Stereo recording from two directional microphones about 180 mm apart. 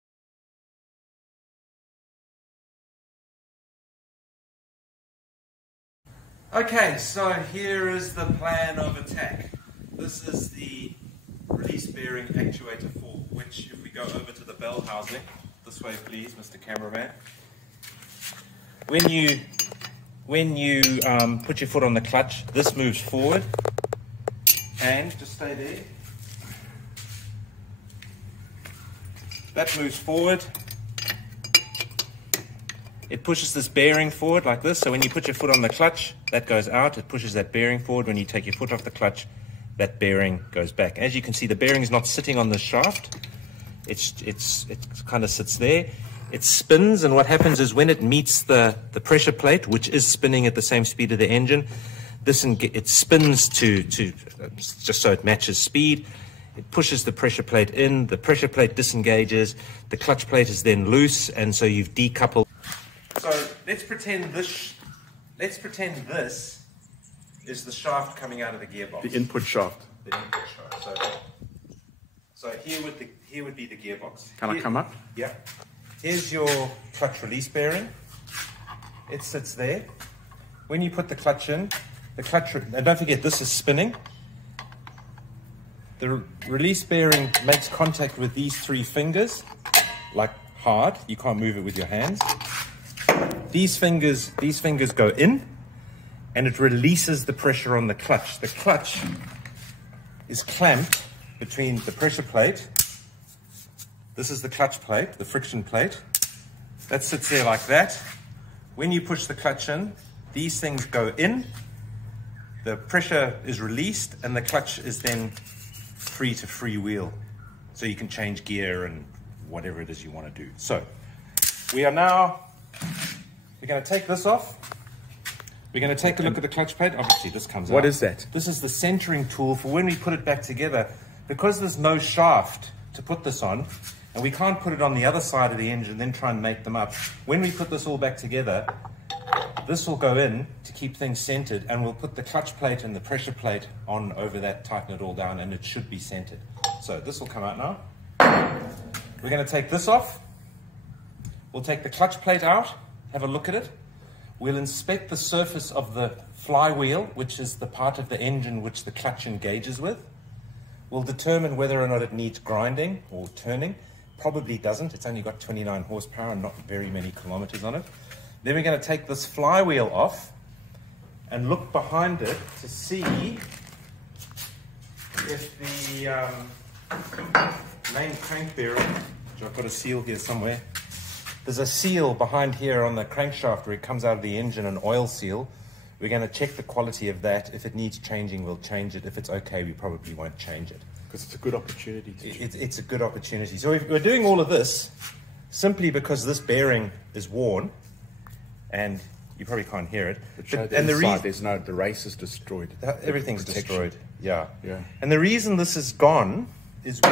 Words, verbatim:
Okay, so here is the plan of attack. This is the release bearing actuator for which, if we go over to the bell housing, this way please, Mister Cameraman. When you, when you um, put your foot on the clutch, this moves forward, and just stay there. That moves forward. It pushes this bearing forward like this, so when you put your foot on the clutch, that goes out, it pushes that bearing forward. When you take your foot off the clutch, that bearing goes back. As you can see, the bearing is not sitting on the shaft, it's, it's, it kind of sits there. It spins, and what happens is when it meets the, the pressure plate, which is spinning at the same speed of the engine, this it spins to, to just so it matches speed. It pushes the pressure plate in, the pressure plate disengages, the clutch plate is then loose, and so you've decoupled. So let's pretend this, let's pretend this is the shaft coming out of the gearbox. The input shaft. The input shaft. So, so here would the, here would be the gearbox. Can here, I come up? Yeah. Here's your clutch release bearing. It sits there. When you put the clutch in, the clutch, and don't forget this is spinning. The re release bearing makes contact with these three fingers, like hard. You can't move it with your hands. These fingers, these fingers go in, and it releases the pressure on the clutch. The clutch is clamped between the pressure plate. This is the clutch plate, the friction plate. That sits there like that. When you push the clutch in, these things go in, the pressure is released, and the clutch is then free to freewheel. So you can change gear and whatever it is you want to do. So we are now, we're going to take this off. We're going to take a look at the clutch plate. Obviously this comes out. What is that? This is the centering tool for when we put it back together. Because there's no shaft to put this on, and we can't put it on the other side of the engine and then try and make them up. When we put this all back together, this will go in to keep things centered, and we'll put the clutch plate and the pressure plate on over that, tighten it all down, and it should be centered. So this will come out now. We're going to take this off. We'll take the clutch plate out, have a look at it. We'll inspect the surface of the flywheel, which is the part of the engine which the clutch engages with. We'll determine whether or not it needs grinding or turning. Probably doesn't. It's only got twenty-nine horsepower and not very many kilometers on it. Then we're going to take this flywheel off and look behind it to see if the um, main crank bearing, which I've got a seal here somewhere, there's a seal behind here on the crankshaft where it comes out of the engine, an oil seal. We're going to check the quality of that. If it needs changing, we'll change it. If it's okay, we probably won't change it. Because it's a good opportunity to it, it, It's a good opportunity. So we're doing all of this simply because this bearing is worn, and you probably can't hear it. But, the and the reason there's no, the race is destroyed. Everything's destroyed. Yeah. Yeah. And the reason this is gone is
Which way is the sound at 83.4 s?
35° right (ahead or behind).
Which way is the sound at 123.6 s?
20° right (ahead or behind).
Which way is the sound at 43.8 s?
55° left (ahead or behind).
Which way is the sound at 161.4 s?
25° right (ahead or behind).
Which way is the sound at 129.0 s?
20° right (ahead or behind).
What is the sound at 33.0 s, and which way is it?
Speech, 40° left (ahead or behind).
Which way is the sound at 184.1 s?
20° right (ahead or behind).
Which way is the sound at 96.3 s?
45° right (ahead or behind).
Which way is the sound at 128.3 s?
30° right (ahead or behind).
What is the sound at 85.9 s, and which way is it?
Speech, 35° right (ahead or behind).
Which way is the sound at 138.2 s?
20° right (ahead or behind).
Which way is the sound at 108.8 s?
15° left (ahead or behind).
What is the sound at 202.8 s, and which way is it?
Speech, 15° right (ahead or behind).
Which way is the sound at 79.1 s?
15° right (ahead or behind).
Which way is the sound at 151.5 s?
25° right (ahead or behind).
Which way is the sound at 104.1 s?
15° right (ahead or behind).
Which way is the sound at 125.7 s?
30° right (ahead or behind).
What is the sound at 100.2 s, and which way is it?
Speech, 35° right (ahead or behind).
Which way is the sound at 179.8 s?
35° right (ahead or behind).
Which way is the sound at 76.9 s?
20° right (ahead or behind).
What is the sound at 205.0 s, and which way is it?
A man's voice, 5° right (ahead or behind).